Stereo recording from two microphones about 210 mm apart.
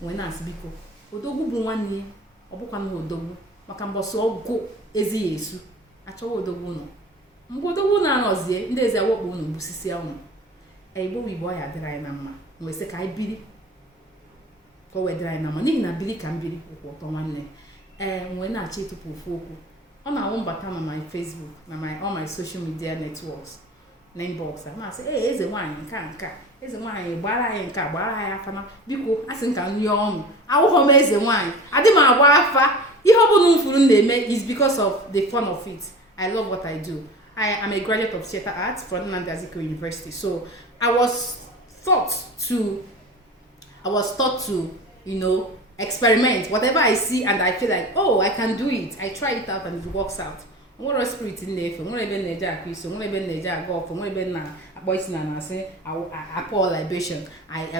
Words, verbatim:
wee na-asị biko odogwu bụ nwanne ya ọ bụkwa na odogwu maka mbọsị ọgụ ezighi esu achọwa odogwu nọ mgbe odogwu na-anọzie ndị ezi awokpo unu gbusisia unu Igbo Igbo ọ ya dịrị anyị na mma wee sị ka anyị biri ka o wee dịrị anyị na mma n'ihi na biri ka mbiri ụkwụ ụtọ nwanne ee wee na-achọ ịtụpụ ofu okwu ọ na-awụ mbata na my Facebook na my all my social media networks na inbox a na-asị ee eze nwaanyị nke a nke a eze nwaanyị gbara anyị nke a gbara anyị afa na biko asị nka nri ọnụ awụghọ m eze nwaanyị adị m agba afa ihe ọ bụla m furu na-eme is because of the fun of it. I love what I do. I am a graduate of theater arts from Nnamdi Azikiwe University, so I was taught to I was taught to you know experiment whatever I see and I feel like oh I can do it. I try it out and it works out. Nwere spirit in there, nwere ebe na-eje akụ iso, nwere ebe na-eje aga ọfọ, nwere ebe na akpọ isi na na-asị I pour libation. I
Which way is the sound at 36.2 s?
15° left (ahead or behind).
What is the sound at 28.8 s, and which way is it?
A woman's voice, 15° left (ahead or behind).